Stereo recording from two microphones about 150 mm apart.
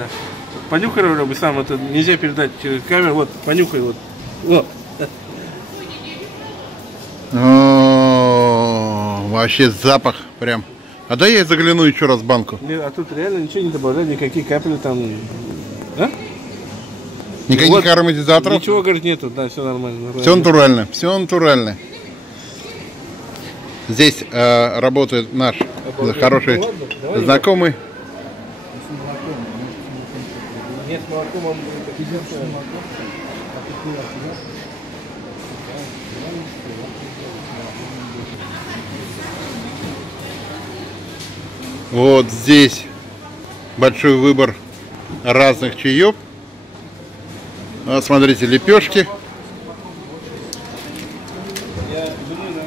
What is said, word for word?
Понюхай, чтобы сам это нельзя передать через камеру. Вот, понюхай, вот. Вот. О, вообще запах прям. А дай я загляну еще раз в банку. Нет, а тут реально ничего не добавляют, никакие капли там. А? Никаких вот, ароматизаторов? Ничего, говорит, нету, да, все нормально. Все натурально, все натурально. Здесь э, работает наш а хороший ну, ладно, знакомый. Нет, молоком он будет вот здесь большой выбор разных чаев. Вот, смотрите, лепешки.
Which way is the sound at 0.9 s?
15° right (ahead or behind).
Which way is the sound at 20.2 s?
10° right (ahead or behind).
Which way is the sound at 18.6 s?
45° right (ahead or behind).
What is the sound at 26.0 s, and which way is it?
Speech, 10° left (ahead or behind).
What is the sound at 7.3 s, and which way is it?
Livestock, 20° right (ahead or behind).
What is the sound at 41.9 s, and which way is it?
Speech, centre (ahead or behind).